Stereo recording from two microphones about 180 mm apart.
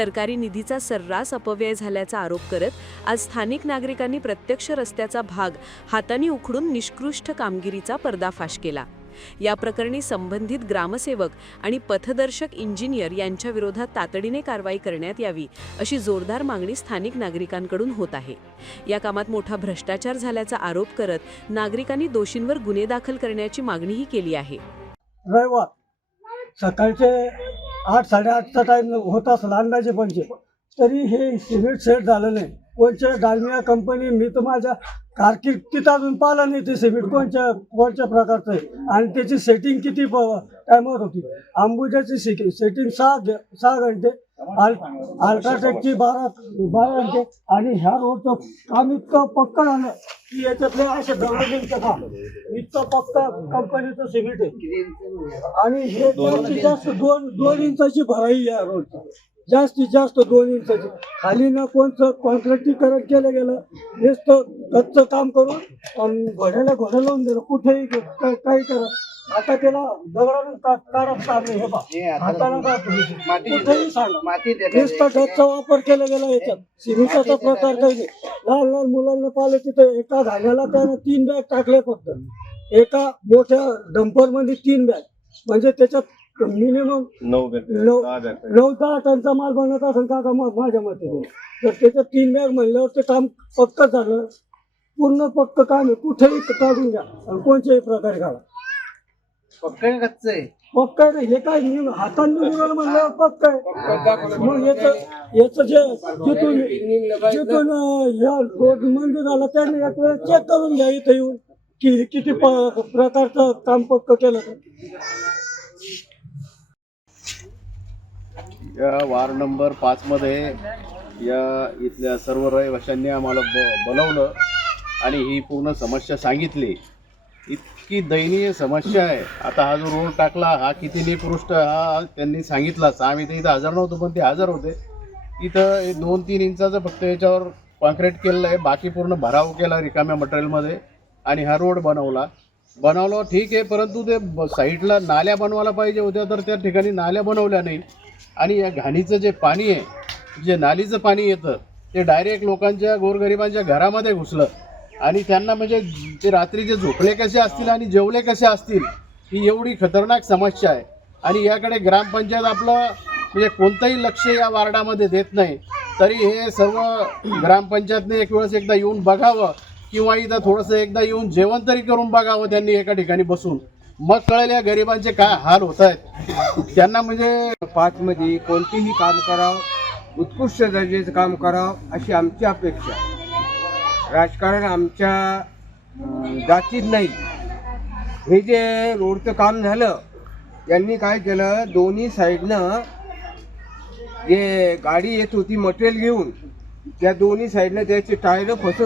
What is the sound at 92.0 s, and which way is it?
Speech, 25° left (ahead or behind).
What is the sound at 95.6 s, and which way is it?
Speech, 20° left (ahead or behind).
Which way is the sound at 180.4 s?
15° left (ahead or behind).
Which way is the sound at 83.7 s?
25° left (ahead or behind).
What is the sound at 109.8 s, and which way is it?
Speech, 25° left (ahead or behind).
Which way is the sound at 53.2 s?
Centre (ahead or behind).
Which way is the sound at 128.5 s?
35° left (ahead or behind).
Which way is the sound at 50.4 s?
5° left (ahead or behind).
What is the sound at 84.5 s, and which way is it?
Speech, 25° left (ahead or behind).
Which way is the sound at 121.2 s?
35° left (ahead or behind).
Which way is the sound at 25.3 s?
25° left (ahead or behind).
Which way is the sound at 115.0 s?
80° left.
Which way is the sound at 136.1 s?
35° left (ahead or behind).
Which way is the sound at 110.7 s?
20° left (ahead or behind).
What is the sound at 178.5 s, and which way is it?
A child's voice, 30° left (ahead or behind).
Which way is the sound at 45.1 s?
20° left (ahead or behind).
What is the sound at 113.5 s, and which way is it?
Speech, 5° right (ahead or behind).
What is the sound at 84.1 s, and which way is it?
A man's voice, 15° left (ahead or behind).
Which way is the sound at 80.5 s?
20° left (ahead or behind).